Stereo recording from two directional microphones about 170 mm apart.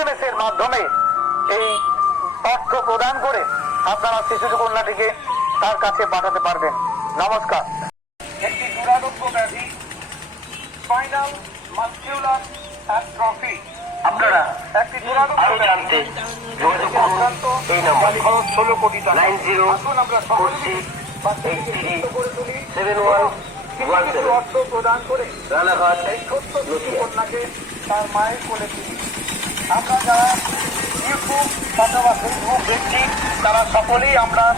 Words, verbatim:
এসএমএস-এর মাধ্যমে এই তথ্য প্রদান করে আপনারা শিশু কন্যাটিকে তার কাছে পাঠাতে পারবেন। নমস্কার। একটি দুরারোগ্য ব্যাধি স্পাইনাল মাসকুলার অ্যাট্রফি, আপনারা একটি দুরারোগ্য জানতে যোগাযোগ করুন এই নম্বরে ষোলো কোটি টাকা nine zero four six eight three seven one one seven অর্থ প্রদান করে রানাঘাট এই ছোট্ট শিশু কন্যাকে তার মায়ের কোলে তুলি। আমরা যারা ইউটিউব অথবা ফেসবুক দেখছি তারা সকলেই আমরা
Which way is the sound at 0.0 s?
15° right (ahead or behind).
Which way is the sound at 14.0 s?
20° right (ahead or behind).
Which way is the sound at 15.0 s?
30° right (ahead or behind).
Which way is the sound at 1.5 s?
20° right (ahead or behind).